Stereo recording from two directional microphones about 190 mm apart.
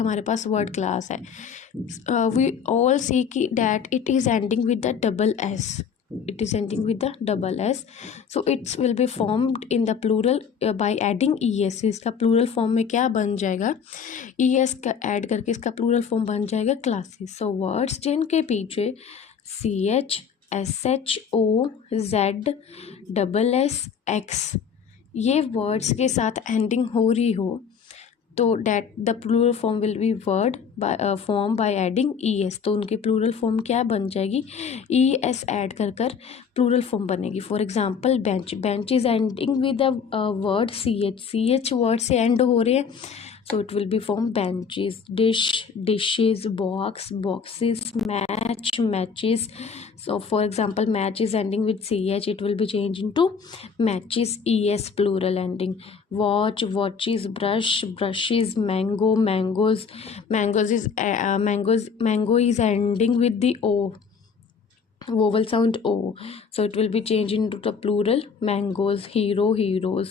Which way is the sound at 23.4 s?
35° left (ahead or behind).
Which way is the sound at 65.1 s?
25° left (ahead or behind).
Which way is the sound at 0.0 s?
40° left (ahead or behind).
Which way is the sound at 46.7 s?
30° left (ahead or behind).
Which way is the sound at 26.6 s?
30° left (ahead or behind).